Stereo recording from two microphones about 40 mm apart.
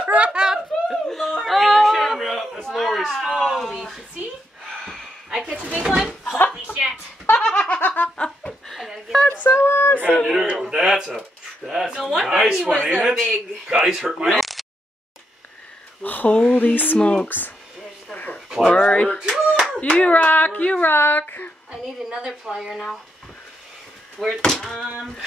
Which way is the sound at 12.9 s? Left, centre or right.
Centre.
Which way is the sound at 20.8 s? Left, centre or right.
Left.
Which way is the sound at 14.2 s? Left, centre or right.
Centre.